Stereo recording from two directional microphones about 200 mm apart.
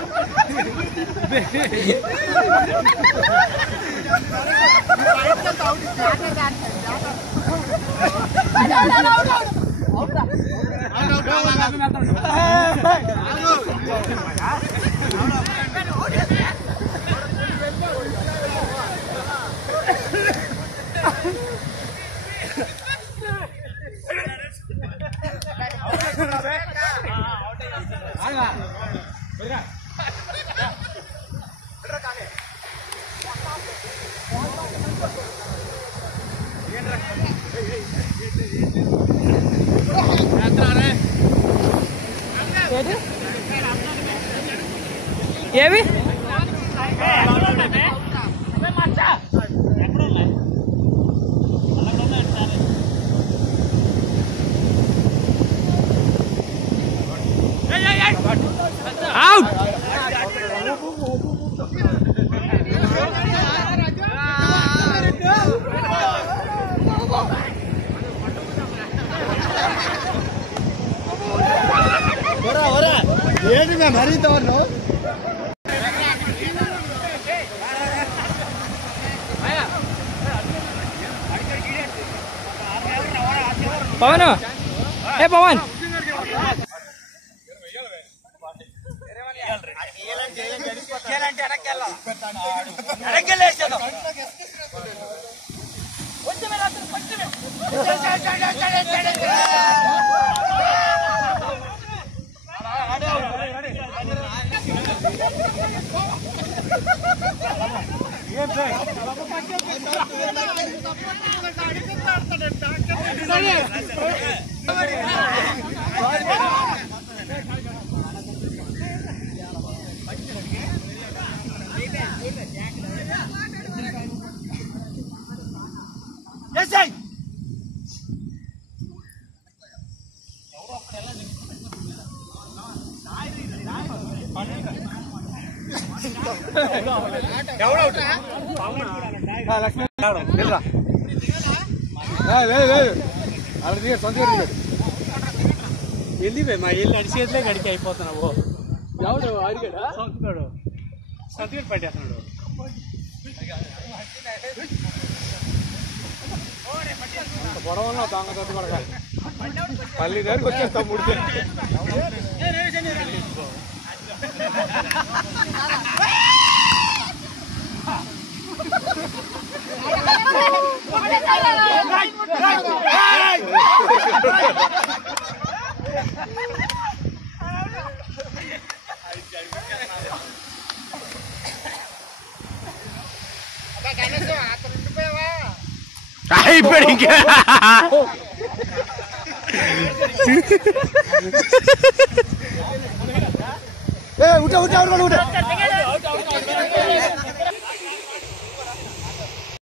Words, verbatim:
ఏవి ఏంటి మేము మరీ తోను పవన్ ఏ పవన్ లక్ష్మీ అలా సొంత వెళ్ళి మా ఇల్లు అడిచేట్లే గడికి అయిపోతున్నావు ఎవడు అడిగాడా సొంతడు సొంతగడి పట్టేస్తున్నాడు గొడవలో దొంగ తోటి పడగా పల్లి దగ్గరికి వచ్చేస్తాం ముడితే అయిపోయాడు ఇంకా ఉఠా ఉఠా ఉఠా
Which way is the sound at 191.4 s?
Centre (ahead or behind).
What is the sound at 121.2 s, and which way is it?
Vehicle, 45° left (ahead or behind).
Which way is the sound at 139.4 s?
20° left (ahead or behind).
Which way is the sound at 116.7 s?
60° right (ahead or behind).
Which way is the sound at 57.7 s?
Centre (ahead or behind).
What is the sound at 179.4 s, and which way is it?
Sizzle, 60° right (ahead or behind).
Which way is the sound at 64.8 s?
55° left (ahead or behind).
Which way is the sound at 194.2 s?
15° left (ahead or behind).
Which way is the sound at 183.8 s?
50° right (ahead or behind).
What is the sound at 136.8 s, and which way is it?
Speech, 60° right (ahead or behind).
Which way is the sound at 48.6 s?
20° left (ahead or behind).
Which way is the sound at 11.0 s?
50° left (ahead or behind).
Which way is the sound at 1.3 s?
60° right (ahead or behind).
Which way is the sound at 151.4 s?
45° right (ahead or behind).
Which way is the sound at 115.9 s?
60° right (ahead or behind).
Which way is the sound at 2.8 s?
50° left (ahead or behind).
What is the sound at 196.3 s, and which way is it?
Chatter, 25° right (ahead or behind).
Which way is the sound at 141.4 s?
50° right (ahead or behind).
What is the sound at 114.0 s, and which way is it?
Speech, 40° right (ahead or behind).